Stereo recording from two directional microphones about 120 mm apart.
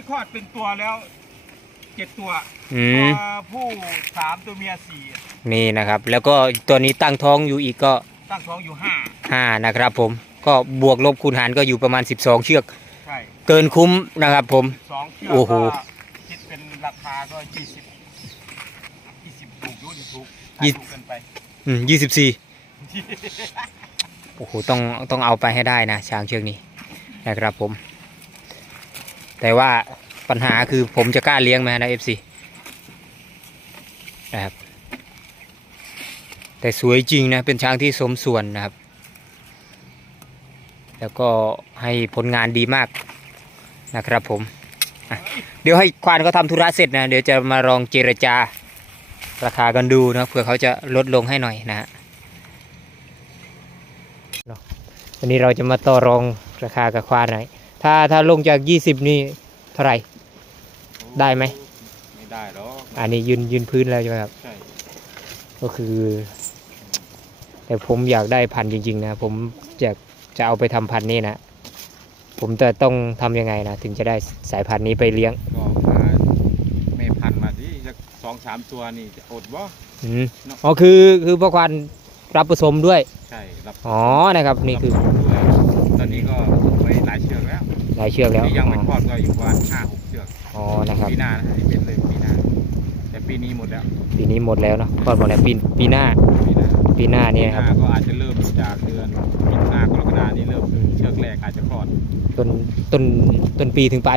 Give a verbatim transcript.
คลอดเป็นตัวแล้วเจ็ดตัวผู้สามตัวเมียสี่นี่นะครับแล้วก็ตัวนี้ตั้งท้องอยู่อีกก็ตั้งท้องอยู่ห้าห้านะครับผมก็บวกลบคูณหารก็อยู่ประมาณสิบสองเชือกใช่เกินคุ้มนะครับผมสองเชือกโอ้โหคิดเป็นราคาก็ยี่สิบยี่สิบถูกยุ่งถูกยี่สิบเกินไปอืมยี่สิบสี่โอ้โหต้องต้องเอาไปให้ได้นะช้างเชือกนี้นะครับผมแต่ว่าปัญหาคือผมจะกล้าเลี้ยงไหมนะเอฟซีนะครับแต่สวยจริงนะเป็นช้างที่สมส่วนนะครับแล้วก็ให้ผลงานดีมากนะครับผมเดี๋ยวให้ควานเขาทำธุระเสร็จนะเดี๋ยวจะมาลองเจรจาราคากันดูนะเผื่อเขาจะลดลงให้หน่อยนะฮะวันนี้เราจะมาต่อรองราคากับควานหน่อยถ้าถ้าลงจากยี่สิบนี่เท่าไหร่ได้ไหมไม่ได้หรอกอันนี้ยืนยืนพื้นแล้วใช่ไหมครับใช่ก็คือแต่ผมอยากได้พันจริงๆนะผมอยากจะเอาไปทำพันนี้นะผมจะต้องทำยังไงนะถึงจะได้สายพันธุ์นี้ไปเลี้ยงก็มาแม่พันธุ์มาดิสักสองสามตัวนี่จะอดบ่อืมอ๋อคือคือพ่อควานรับผสมด้วยใช่รับอ๋อนะครับนี่คือตอนนี้ก็ไปหลายเชือกแล้วหลายเชือกแล้วยังไม่คลอดก็อยู่ว่าห้าหกเชือกอ๋อนะครับปีหน้านะที่เป็นเลยปีหน้าแต่ปีนี้หมดแล้วปีนี้หมดแล้วเนาะคลอดหมดแล้วปีปีหน้าปีหน้าปีหน้านี่ครับก็อาจจะเริ่มจากเดือนมีนากรกฎาคมนี้เริ่มเชือกแรกอาจจะคลอดต้นต้นต้นปีถึงปลาย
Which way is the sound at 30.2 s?
25° left (ahead or behind).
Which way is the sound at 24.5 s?
25° left (ahead or behind).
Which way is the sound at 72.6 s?
20° right (ahead or behind).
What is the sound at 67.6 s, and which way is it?
Speech, 25° right (ahead or behind).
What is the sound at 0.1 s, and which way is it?
Speech, 10° left (ahead or behind).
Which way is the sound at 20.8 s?
15° left (ahead or behind).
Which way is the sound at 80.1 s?
15° right (ahead or behind).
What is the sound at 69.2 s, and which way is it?
Speech, 45° right (ahead or behind).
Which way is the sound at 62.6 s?
20° right (ahead or behind).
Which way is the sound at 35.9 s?
5° left (ahead or behind).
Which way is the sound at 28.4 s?
20° left (ahead or behind).